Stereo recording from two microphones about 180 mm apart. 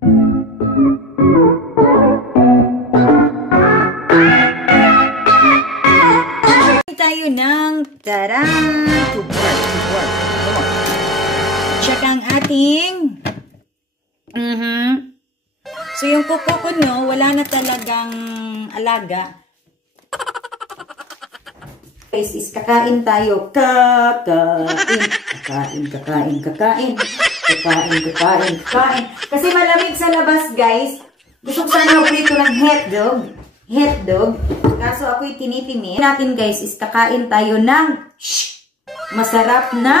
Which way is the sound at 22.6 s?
Centre (ahead or behind).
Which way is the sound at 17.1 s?
30° left (ahead or behind).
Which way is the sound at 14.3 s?
25° right (ahead or behind).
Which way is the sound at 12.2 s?
35° left (ahead or behind).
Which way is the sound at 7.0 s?
35° left (ahead or behind).